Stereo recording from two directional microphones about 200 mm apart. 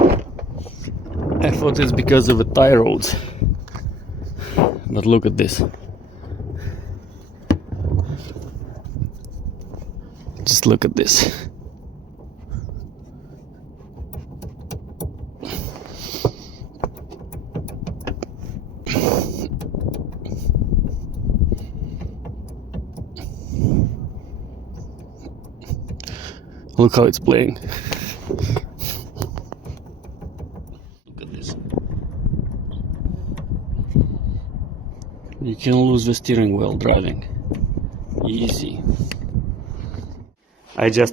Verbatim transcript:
I thought it's because of the tie roads, but look at this. Just look at this. Look how it's playing. Look at this. You can lose the steering wheel driving. Easy. I just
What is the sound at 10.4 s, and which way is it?
Speech, 20° right (ahead or behind).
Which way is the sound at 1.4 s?
Centre (ahead or behind).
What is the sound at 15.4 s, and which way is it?
Vehicle, 5° right (ahead or behind).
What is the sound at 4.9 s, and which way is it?
Speech, 45° left (ahead or behind).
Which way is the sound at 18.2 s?
25° right (ahead or behind).